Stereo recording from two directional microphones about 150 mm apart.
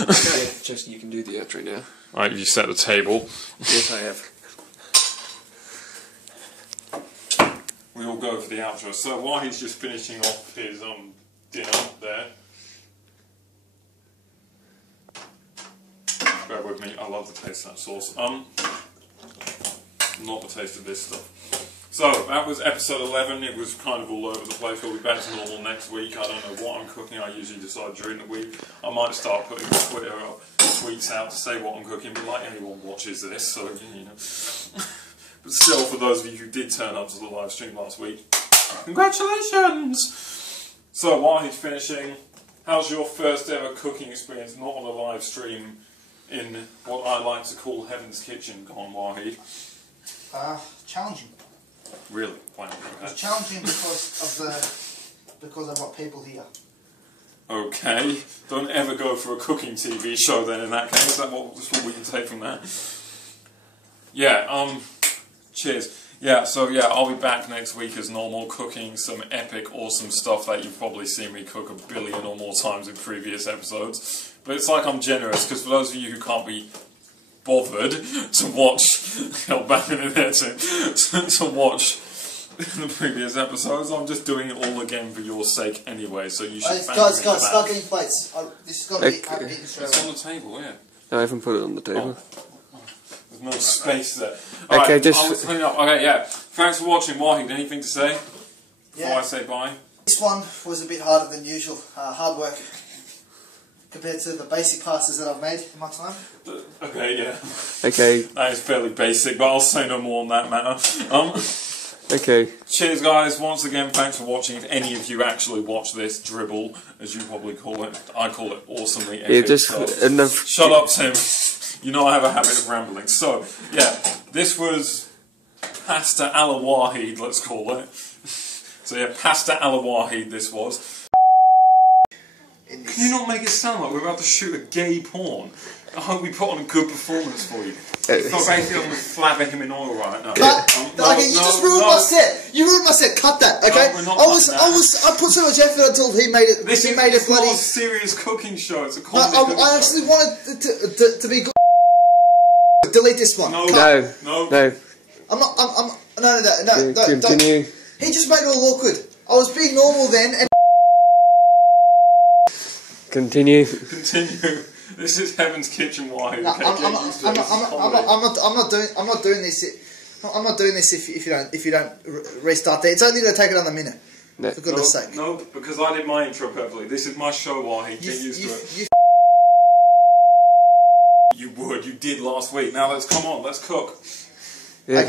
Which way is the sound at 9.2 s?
5° left (ahead or behind).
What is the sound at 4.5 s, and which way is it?
Cutlery, 5° right (ahead or behind).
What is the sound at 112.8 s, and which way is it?
Speech, 5° right (ahead or behind).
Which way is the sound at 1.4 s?
10° right (ahead or behind).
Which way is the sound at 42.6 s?
5° right (ahead or behind).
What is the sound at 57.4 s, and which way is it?
Speech, 10° right (ahead or behind).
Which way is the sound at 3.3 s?
5° left (ahead or behind).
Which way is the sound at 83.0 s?
5° right (ahead or behind).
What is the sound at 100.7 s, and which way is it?
Speech, 20° left (ahead or behind).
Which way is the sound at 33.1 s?
Centre (ahead or behind).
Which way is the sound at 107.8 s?
20° right (ahead or behind).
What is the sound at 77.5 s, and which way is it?
Speech, centre (ahead or behind).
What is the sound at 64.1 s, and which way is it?
Speech, centre (ahead or behind).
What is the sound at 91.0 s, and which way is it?
Speech, 15° right (ahead or behind).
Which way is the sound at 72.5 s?
Centre (ahead or behind).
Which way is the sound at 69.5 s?
Centre (ahead or behind).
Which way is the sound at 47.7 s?
5° right (ahead or behind).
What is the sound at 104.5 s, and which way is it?
Speech, 10° left (ahead or behind).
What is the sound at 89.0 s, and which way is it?
Speech, 15° right (ahead or behind).